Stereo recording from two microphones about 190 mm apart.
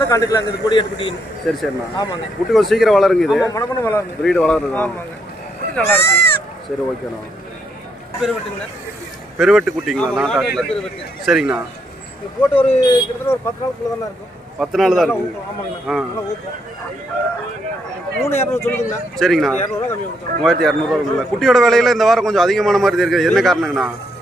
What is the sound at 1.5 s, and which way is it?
Speech, centre (ahead or behind).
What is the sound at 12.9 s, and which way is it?
Speech, 15° left (ahead or behind).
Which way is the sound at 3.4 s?
20° left (ahead or behind).